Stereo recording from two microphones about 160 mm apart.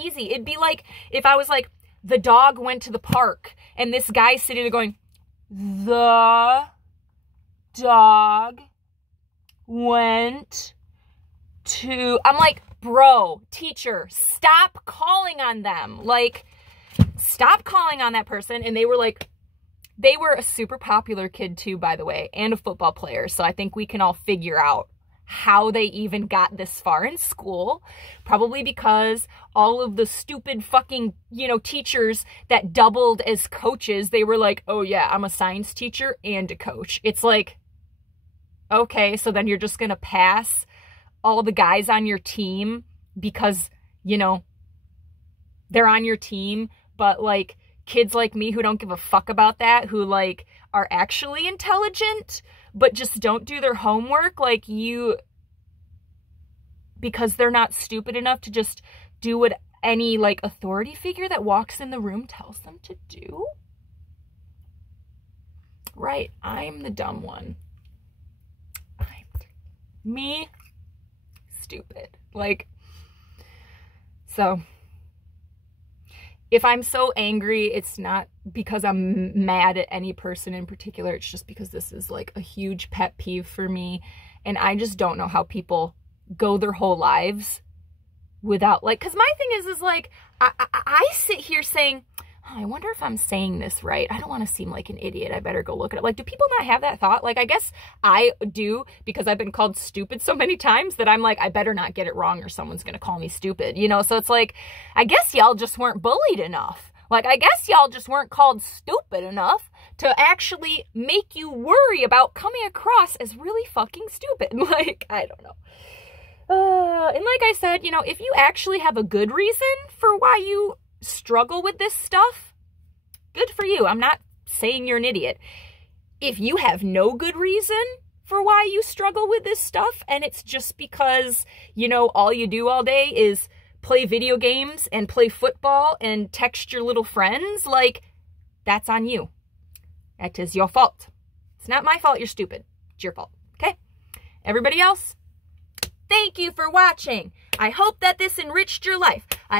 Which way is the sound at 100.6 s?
50° right (ahead or behind).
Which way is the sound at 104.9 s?
10° right (ahead or behind).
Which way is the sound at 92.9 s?
10° right (ahead or behind).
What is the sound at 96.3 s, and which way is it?
Speech, 55° right (ahead or behind).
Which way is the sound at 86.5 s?
10° right (ahead or behind).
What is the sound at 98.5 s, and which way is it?
Speech, 10° right (ahead or behind).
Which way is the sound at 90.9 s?
10° right (ahead or behind).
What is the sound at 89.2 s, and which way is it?
Speech, 10° right (ahead or behind).